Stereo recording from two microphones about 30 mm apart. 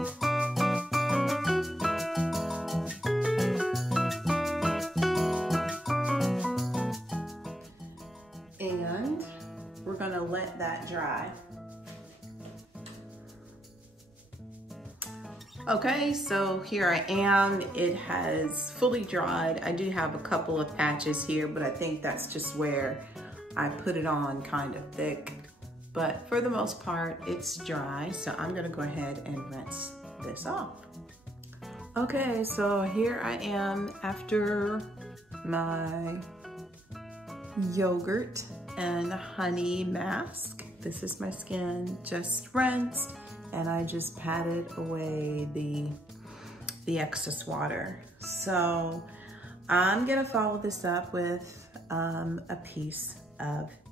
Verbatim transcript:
And we're gonna let that dry. Okay, so here I am. It has fully dried. I do have a couple of patches here, but I think that's just where I put it on kind of thick. But for the most part, it's dry. So I'm gonna go ahead and rinse this off. Okay, so here I am after my yogurt and honey mask. This is my skin, just rinsed. And I just patted away the, the excess water. So I'm gonna follow this up with um, a piece of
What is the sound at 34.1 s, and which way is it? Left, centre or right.
Music, left.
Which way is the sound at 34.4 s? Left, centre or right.
Centre.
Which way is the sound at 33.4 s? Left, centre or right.
Centre.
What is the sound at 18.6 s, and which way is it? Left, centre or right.
A woman's voice, right.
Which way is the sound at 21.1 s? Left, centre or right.
Right.